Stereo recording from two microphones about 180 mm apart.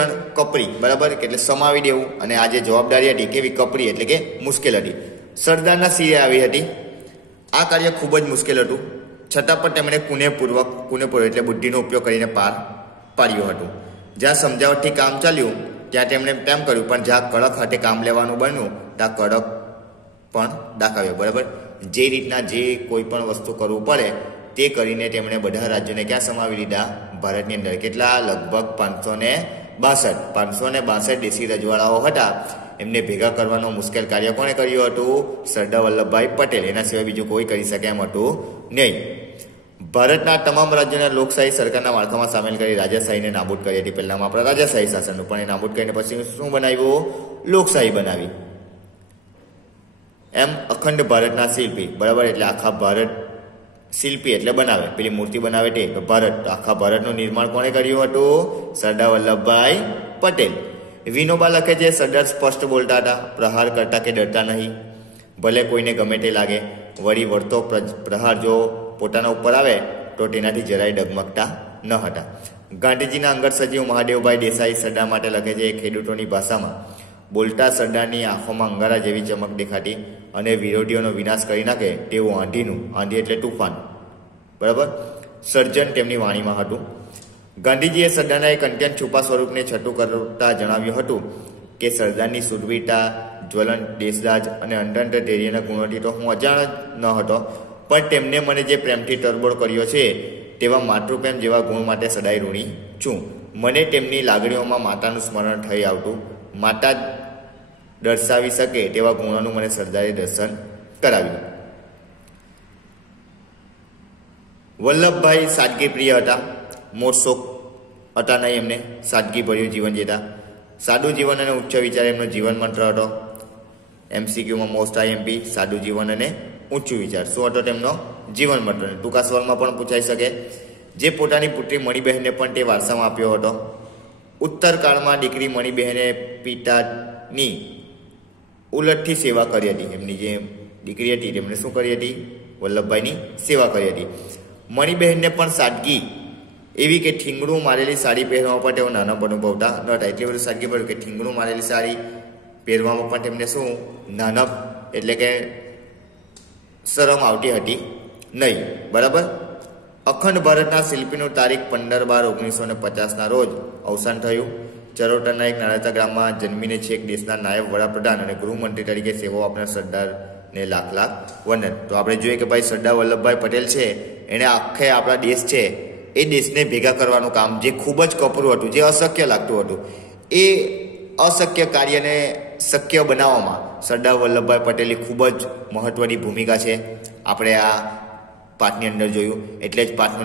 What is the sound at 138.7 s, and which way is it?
A man's voice, 45° right (ahead or behind).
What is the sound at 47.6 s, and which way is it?
A man's voice, 45° right (ahead or behind).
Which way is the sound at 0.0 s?
50° right (ahead or behind).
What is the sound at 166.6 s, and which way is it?
A man's voice, 50° right (ahead or behind).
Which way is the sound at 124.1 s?
55° right (ahead or behind).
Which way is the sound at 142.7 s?
50° right (ahead or behind).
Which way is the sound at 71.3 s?
45° right (ahead or behind).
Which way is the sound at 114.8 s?
50° right (ahead or behind).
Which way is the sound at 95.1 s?
45° right (ahead or behind).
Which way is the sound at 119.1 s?
50° right (ahead or behind).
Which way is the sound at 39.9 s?
50° right (ahead or behind).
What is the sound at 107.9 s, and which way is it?
A man's voice, 45° right (ahead or behind).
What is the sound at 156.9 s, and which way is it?
A man's voice, 50° right (ahead or behind).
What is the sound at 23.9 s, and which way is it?
A man's voice, 50° right (ahead or behind).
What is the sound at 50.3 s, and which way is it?
A man's voice, 45° right (ahead or behind).